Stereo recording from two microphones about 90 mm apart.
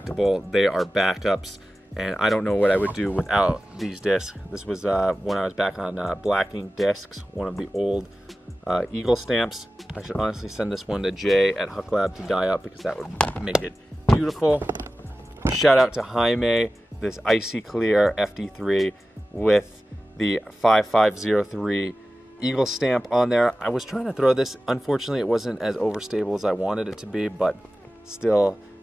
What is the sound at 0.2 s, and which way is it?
Speech, centre (ahead or behind).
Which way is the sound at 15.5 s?
Centre (ahead or behind).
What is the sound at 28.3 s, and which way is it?
Speech, 30° left (ahead or behind).